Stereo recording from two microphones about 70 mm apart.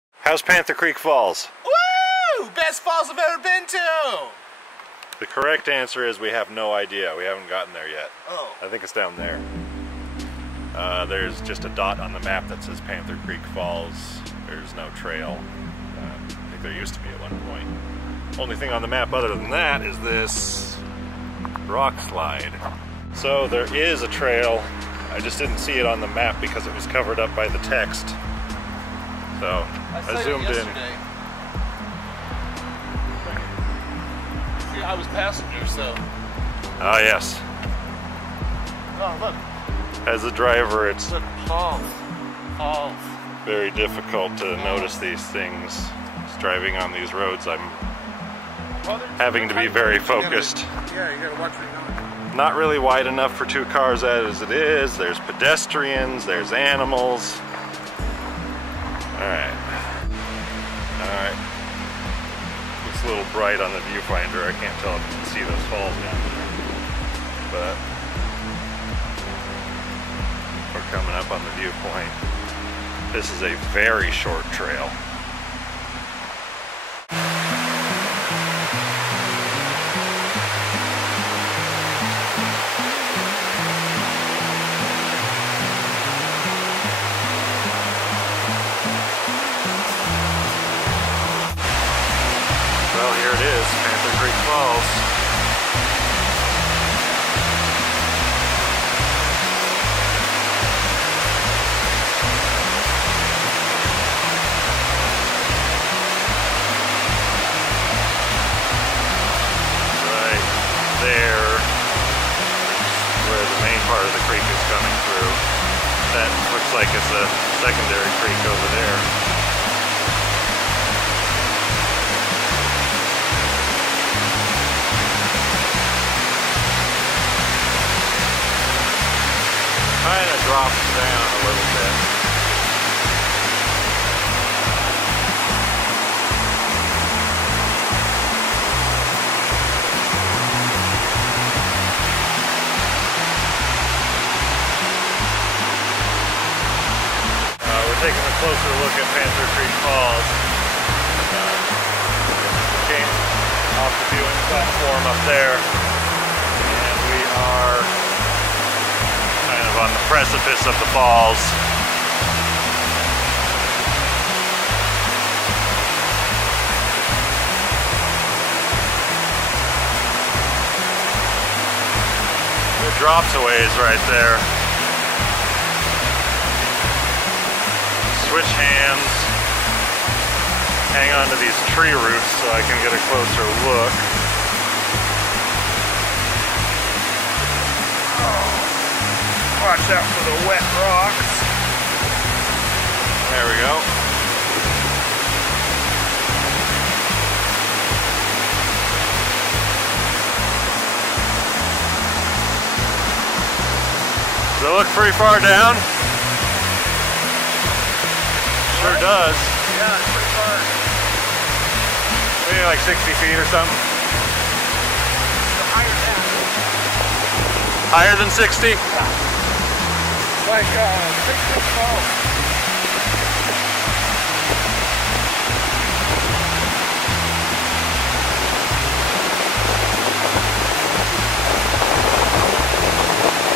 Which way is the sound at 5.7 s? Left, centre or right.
Centre.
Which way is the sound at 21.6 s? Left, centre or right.
Right.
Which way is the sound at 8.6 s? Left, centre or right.
Left.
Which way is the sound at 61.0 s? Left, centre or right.
Centre.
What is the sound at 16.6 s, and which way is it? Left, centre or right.
Speech, centre.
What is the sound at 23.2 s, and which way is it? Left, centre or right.
Speech, centre.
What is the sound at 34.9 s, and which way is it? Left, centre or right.
Speech, centre.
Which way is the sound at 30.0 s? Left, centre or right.
Centre.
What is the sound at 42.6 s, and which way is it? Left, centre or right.
Speech, centre.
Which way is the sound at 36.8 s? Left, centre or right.
Centre.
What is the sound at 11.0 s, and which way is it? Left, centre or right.
Speech, centre.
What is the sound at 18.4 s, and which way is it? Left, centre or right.
Speech, centre.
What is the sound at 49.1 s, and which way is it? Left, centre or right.
Speech, centre.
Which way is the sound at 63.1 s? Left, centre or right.
Centre.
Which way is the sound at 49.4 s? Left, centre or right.
Right.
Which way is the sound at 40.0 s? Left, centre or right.
Centre.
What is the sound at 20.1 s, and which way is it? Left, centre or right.
Speech, right.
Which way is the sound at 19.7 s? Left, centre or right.
Right.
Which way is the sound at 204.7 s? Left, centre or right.
Centre.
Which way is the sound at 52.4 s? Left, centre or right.
Centre.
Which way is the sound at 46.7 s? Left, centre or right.
Centre.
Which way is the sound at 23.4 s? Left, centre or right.
Centre.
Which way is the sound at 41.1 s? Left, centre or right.
Right.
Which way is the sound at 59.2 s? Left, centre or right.
Left.